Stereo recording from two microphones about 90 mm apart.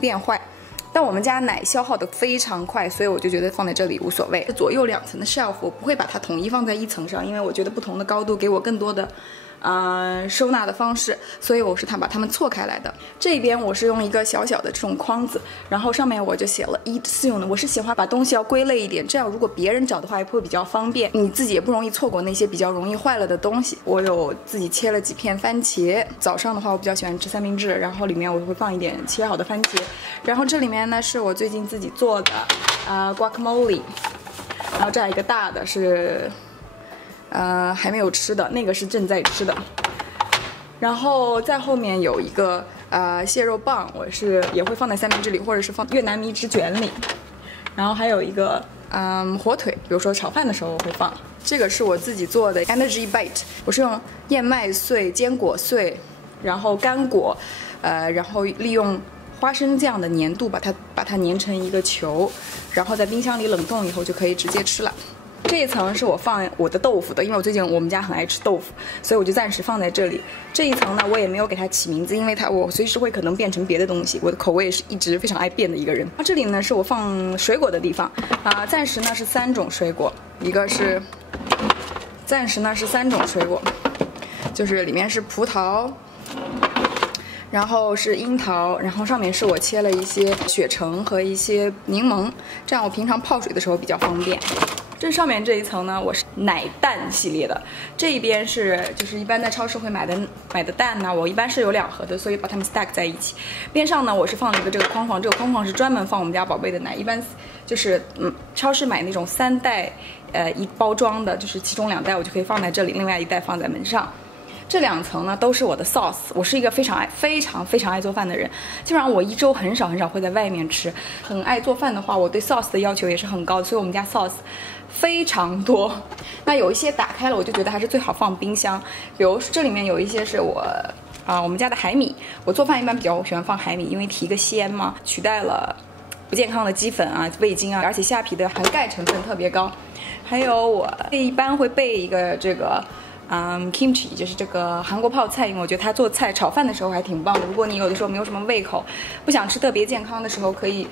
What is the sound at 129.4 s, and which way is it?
Speech, 15° right (ahead or behind).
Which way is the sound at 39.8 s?
5° right (ahead or behind).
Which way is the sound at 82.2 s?
45° left (ahead or behind).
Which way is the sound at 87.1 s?
50° left (ahead or behind).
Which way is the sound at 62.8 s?
35° left (ahead or behind).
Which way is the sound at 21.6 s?
50° left (ahead or behind).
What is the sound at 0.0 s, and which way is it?
A woman's voice, 35° left (ahead or behind).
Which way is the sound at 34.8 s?
40° left (ahead or behind).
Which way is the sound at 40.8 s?
35° left (ahead or behind).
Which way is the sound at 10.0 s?
35° left (ahead or behind).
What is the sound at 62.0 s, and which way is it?
Speech, 50° left (ahead or behind).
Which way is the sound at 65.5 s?
35° left (ahead or behind).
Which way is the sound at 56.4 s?
25° left (ahead or behind).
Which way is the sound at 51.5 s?
45° left (ahead or behind).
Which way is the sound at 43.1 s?
40° left (ahead or behind).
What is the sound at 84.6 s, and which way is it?
Speech, 50° left (ahead or behind).